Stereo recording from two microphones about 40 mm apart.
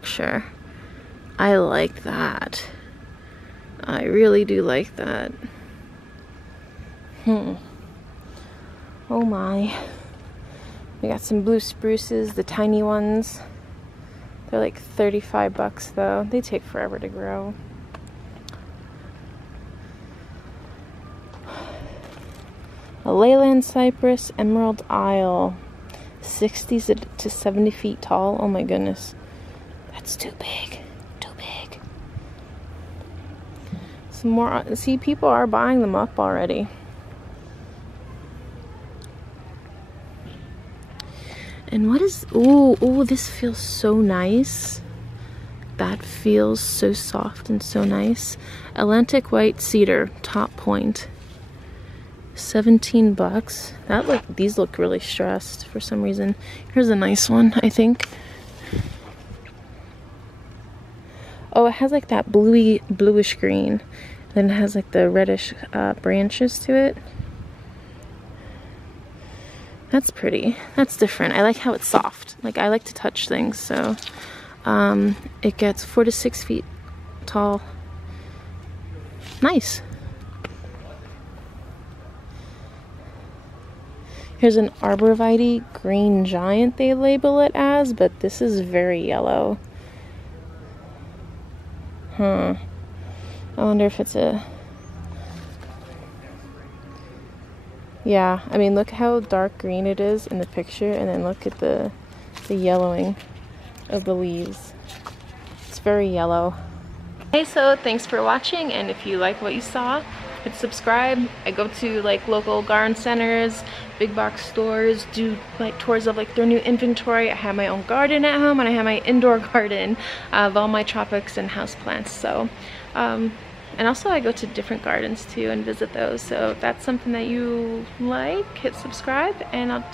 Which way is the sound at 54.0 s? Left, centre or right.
Centre.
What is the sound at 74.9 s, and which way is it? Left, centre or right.
Speech, centre.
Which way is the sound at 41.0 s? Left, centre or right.
Centre.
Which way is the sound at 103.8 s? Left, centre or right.
Left.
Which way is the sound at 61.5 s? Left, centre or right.
Left.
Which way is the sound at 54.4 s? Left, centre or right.
Centre.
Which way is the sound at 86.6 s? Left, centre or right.
Centre.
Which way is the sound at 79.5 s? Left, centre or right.
Centre.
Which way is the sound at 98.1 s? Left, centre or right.
Left.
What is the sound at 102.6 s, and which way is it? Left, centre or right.
Speech, centre.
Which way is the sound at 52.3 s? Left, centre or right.
Centre.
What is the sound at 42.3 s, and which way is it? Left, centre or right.
Speech, centre.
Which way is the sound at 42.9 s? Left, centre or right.
Centre.